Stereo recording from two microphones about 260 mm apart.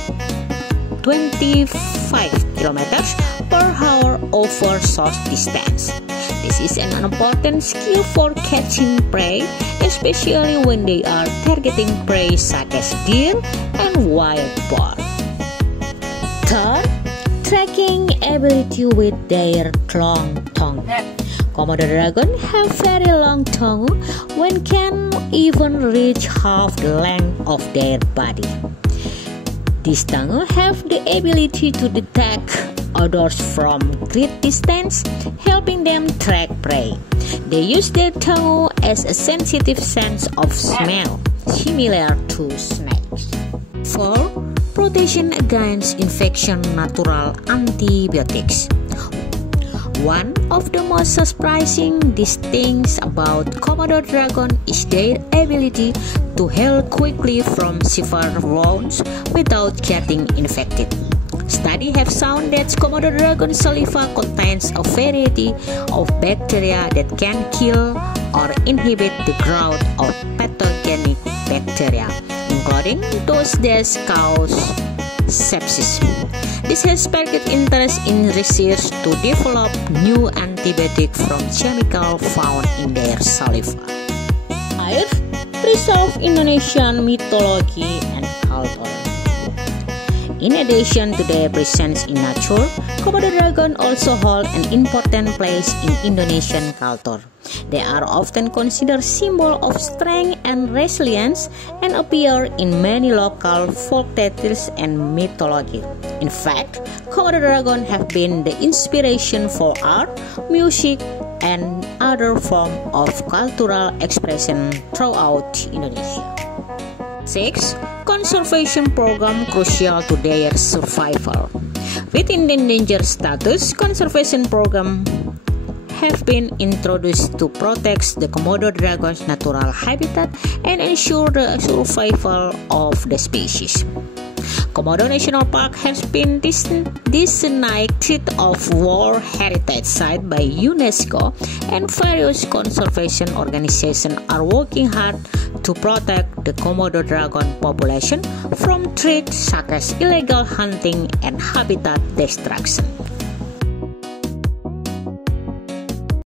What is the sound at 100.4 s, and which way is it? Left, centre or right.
Speech, left.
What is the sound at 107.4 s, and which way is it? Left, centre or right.
Speech, left.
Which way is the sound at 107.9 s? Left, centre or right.
Left.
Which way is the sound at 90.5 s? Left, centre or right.
Centre.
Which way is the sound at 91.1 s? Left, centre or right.
Centre.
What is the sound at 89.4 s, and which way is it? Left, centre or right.
Music, centre.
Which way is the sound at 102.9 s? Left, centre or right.
Left.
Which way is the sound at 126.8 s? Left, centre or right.
Left.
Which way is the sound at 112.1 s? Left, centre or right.
Left.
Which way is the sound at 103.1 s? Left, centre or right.
Left.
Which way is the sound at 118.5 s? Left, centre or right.
Left.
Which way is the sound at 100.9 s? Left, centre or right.
Left.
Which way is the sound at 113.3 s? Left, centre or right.
Left.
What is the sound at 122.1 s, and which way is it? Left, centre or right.
Speech, left.